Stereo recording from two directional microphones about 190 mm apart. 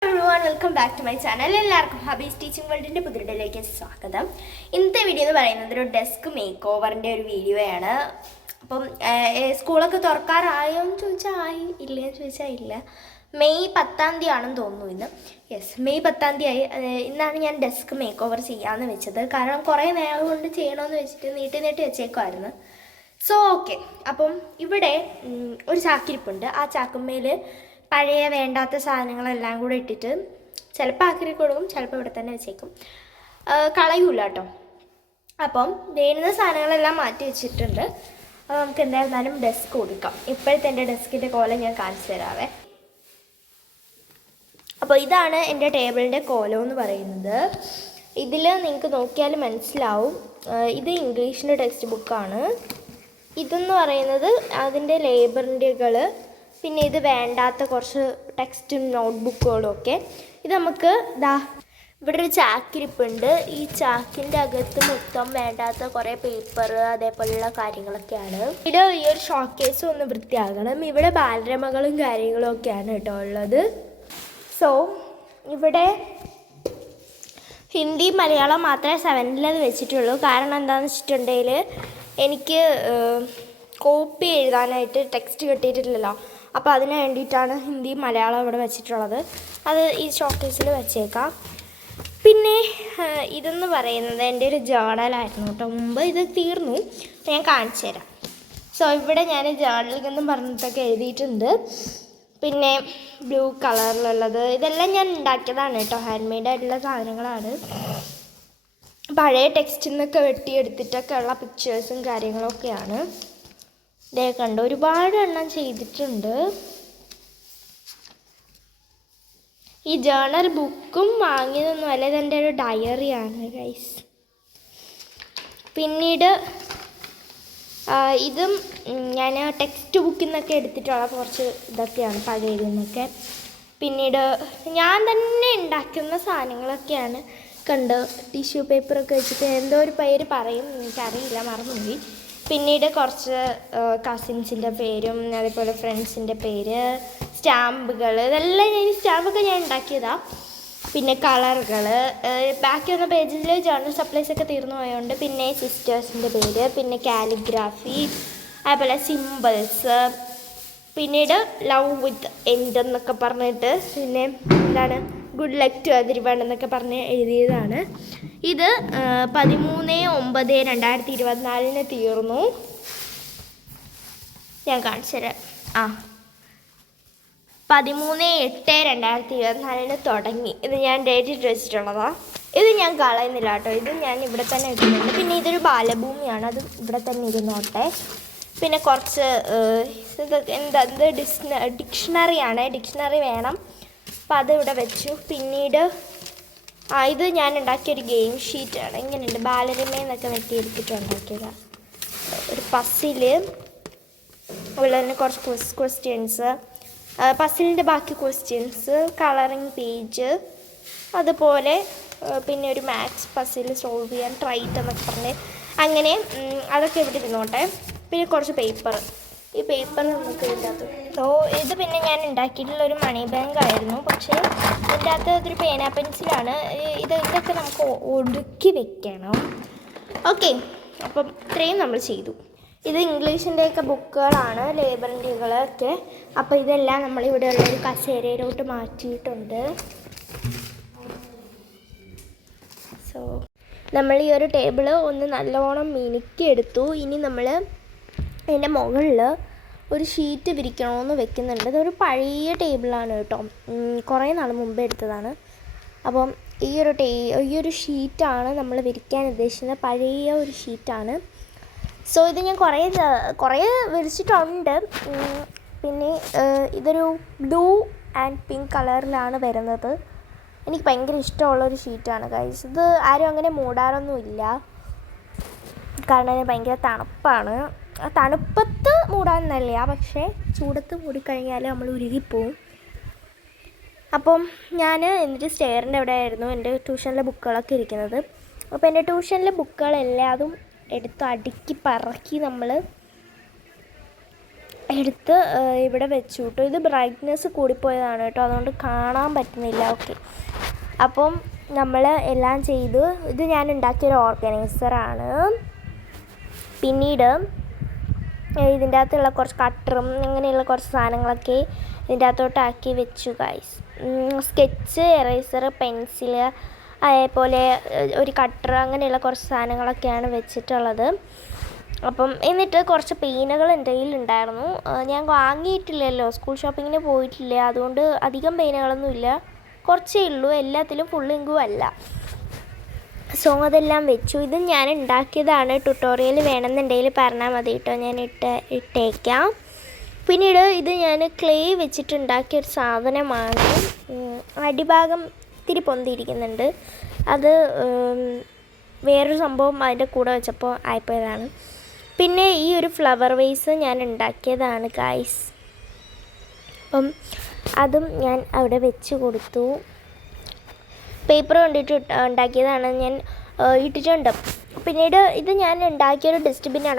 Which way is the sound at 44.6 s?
5° right (ahead or behind).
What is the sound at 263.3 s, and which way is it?
A woman's voice, 15° right (ahead or behind).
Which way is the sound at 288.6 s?
15° right (ahead or behind).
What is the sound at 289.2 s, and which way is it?
A woman's voice, centre (ahead or behind).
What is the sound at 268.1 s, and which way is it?
A woman's voice, 10° right (ahead or behind).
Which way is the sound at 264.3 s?
10° right (ahead or behind).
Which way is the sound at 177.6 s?
Centre (ahead or behind).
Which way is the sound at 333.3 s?
5° right (ahead or behind).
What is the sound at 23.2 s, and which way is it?
A woman's voice, centre (ahead or behind).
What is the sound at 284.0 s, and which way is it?
A woman's voice, 10° left (ahead or behind).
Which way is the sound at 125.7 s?
Centre (ahead or behind).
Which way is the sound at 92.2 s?
5° right (ahead or behind).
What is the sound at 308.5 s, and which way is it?
A woman's voice, centre (ahead or behind).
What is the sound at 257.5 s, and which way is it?
A woman's voice, centre (ahead or behind).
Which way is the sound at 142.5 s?
5° left (ahead or behind).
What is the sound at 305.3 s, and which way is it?
Speech, 10° right (ahead or behind).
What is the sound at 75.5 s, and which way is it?
A woman's voice, 10° right (ahead or behind).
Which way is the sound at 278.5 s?
5° left (ahead or behind).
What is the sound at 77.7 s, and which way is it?
A woman's voice, 5° left (ahead or behind).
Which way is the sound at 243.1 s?
5° left (ahead or behind).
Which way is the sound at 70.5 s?
15° right (ahead or behind).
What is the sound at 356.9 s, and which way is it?
A woman's voice, 5° right (ahead or behind).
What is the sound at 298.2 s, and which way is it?
A woman's voice, 5° right (ahead or behind).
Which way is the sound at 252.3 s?
5° left (ahead or behind).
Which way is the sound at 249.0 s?
Centre (ahead or behind).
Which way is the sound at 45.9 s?
Centre (ahead or behind).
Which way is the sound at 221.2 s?
5° right (ahead or behind).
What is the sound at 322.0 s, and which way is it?
A woman's voice, centre (ahead or behind).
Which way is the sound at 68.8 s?
Centre (ahead or behind).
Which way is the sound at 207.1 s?
Centre (ahead or behind).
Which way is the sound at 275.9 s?
Centre (ahead or behind).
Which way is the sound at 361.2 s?
5° left (ahead or behind).